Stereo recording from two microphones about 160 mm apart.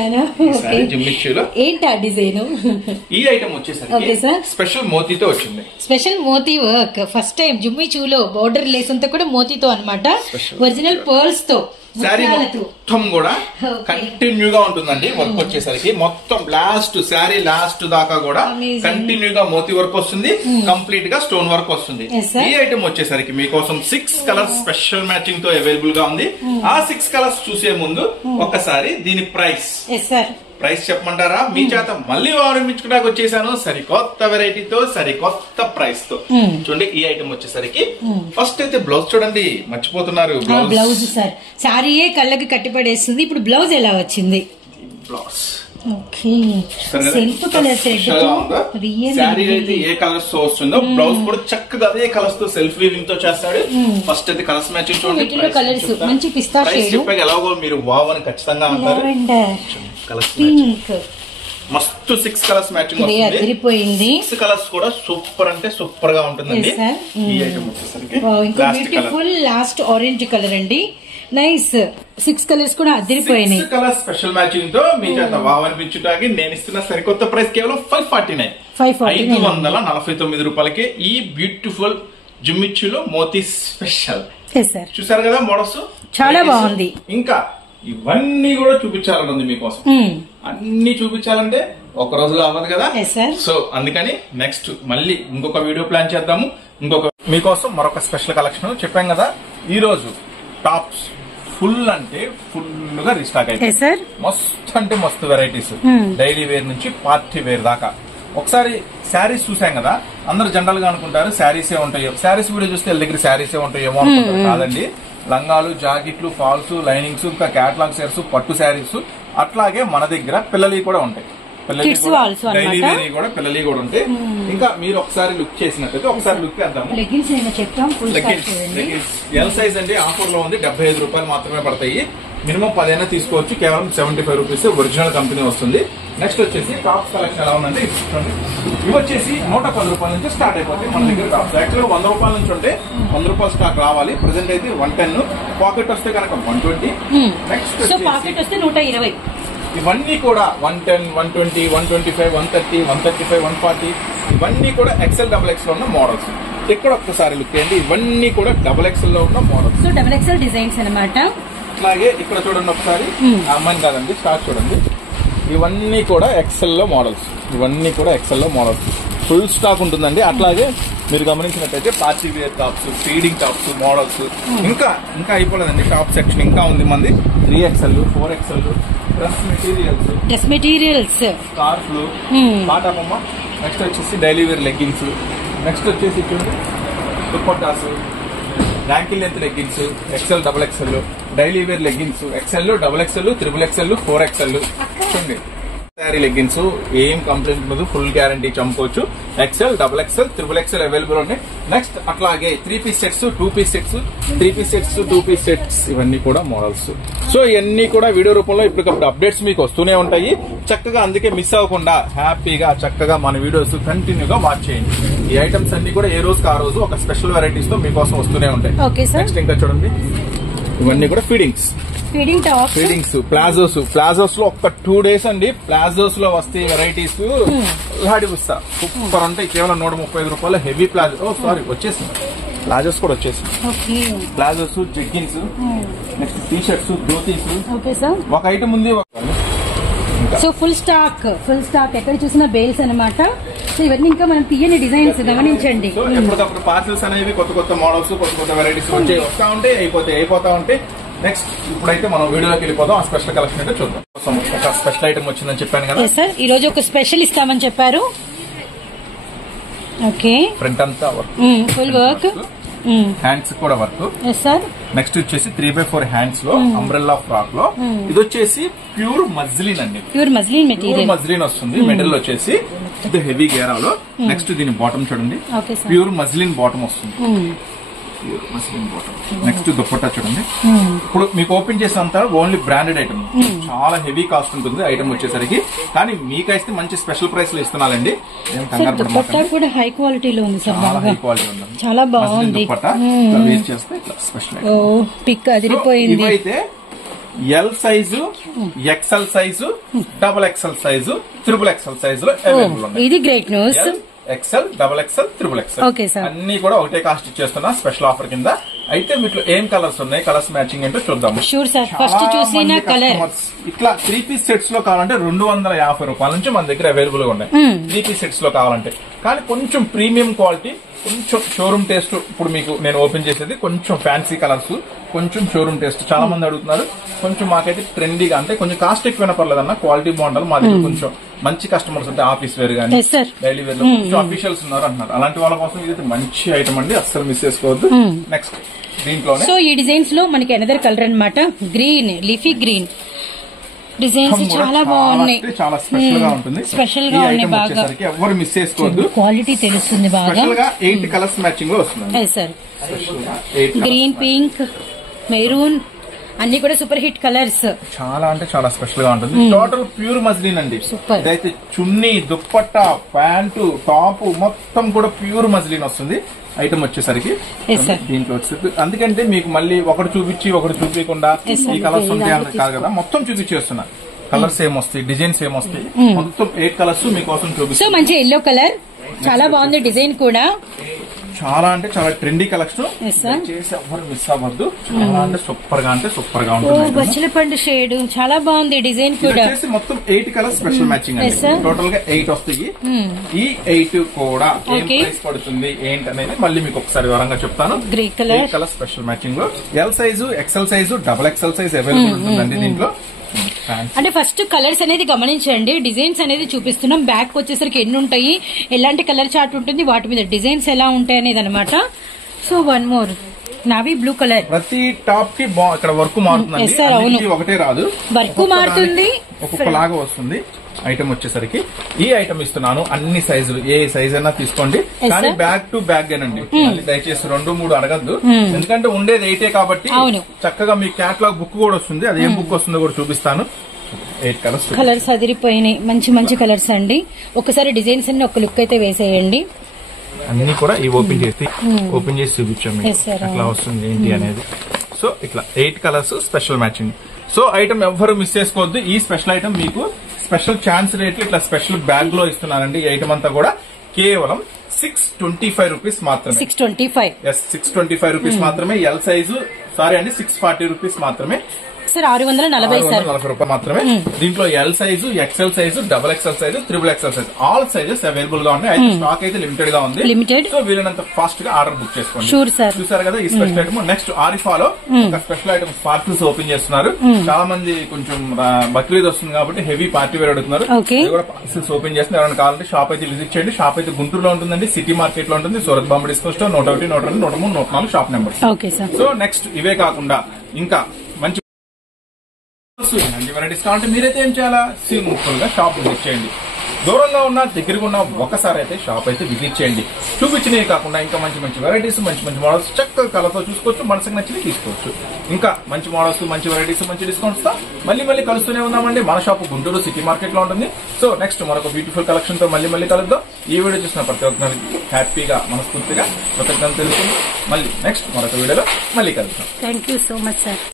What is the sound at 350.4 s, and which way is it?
Speech, centre (ahead or behind).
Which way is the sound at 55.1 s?
30° right (ahead or behind).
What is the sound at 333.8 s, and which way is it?
Speech, 40° right (ahead or behind).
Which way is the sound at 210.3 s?
40° left (ahead or behind).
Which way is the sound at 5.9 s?
45° right (ahead or behind).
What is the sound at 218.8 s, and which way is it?
Speech, 25° right (ahead or behind).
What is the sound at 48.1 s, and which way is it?
Speech, 20° right (ahead or behind).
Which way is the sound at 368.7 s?
15° right (ahead or behind).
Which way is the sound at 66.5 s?
60° right (ahead or behind).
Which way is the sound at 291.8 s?
40° right (ahead or behind).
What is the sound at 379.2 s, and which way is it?
A woman's voice, 90° right.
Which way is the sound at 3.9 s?
30° right (ahead or behind).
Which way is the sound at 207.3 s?
45° left (ahead or behind).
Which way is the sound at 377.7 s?
70° right (ahead or behind).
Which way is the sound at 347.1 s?
20° right (ahead or behind).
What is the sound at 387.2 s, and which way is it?
A woman's voice, 25° right (ahead or behind).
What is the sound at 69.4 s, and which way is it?
Speech, 50° right (ahead or behind).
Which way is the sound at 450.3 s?
10° right (ahead or behind).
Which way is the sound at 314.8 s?
20° right (ahead or behind).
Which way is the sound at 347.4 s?
40° right (ahead or behind).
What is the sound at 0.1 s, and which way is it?
A woman's voice, 40° right (ahead or behind).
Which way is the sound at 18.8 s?
15° right (ahead or behind).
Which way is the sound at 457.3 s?
Centre (ahead or behind).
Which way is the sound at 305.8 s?
25° right (ahead or behind).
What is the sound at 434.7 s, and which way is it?
A woman's voice, 35° right (ahead or behind).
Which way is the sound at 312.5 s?
55° right (ahead or behind).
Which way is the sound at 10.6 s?
75° right (ahead or behind).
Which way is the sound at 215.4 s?
10° left (ahead or behind).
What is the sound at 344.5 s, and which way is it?
Speech, 55° right (ahead or behind).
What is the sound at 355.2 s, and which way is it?
A woman's voice, 35° right (ahead or behind).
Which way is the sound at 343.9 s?
45° right (ahead or behind).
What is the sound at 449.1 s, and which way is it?
Speech, 10° right (ahead or behind).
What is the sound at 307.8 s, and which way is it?
Speech, centre (ahead or behind).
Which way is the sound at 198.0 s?
10° right (ahead or behind).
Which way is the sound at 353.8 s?
35° right (ahead or behind).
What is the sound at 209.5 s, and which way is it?
Speech, 25° left (ahead or behind).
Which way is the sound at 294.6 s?
85° right.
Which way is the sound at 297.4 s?
15° right (ahead or behind).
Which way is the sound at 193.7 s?
50° right (ahead or behind).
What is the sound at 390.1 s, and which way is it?
Speech, 20° right (ahead or behind).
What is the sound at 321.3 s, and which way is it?
Speech, 5° right (ahead or behind).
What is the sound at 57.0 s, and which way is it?
Speech, 5° right (ahead or behind).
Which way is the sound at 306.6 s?
Centre (ahead or behind).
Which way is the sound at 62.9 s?
35° right (ahead or behind).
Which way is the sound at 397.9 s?
25° right (ahead or behind).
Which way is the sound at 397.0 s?
15° right (ahead or behind).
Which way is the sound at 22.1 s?
55° right (ahead or behind).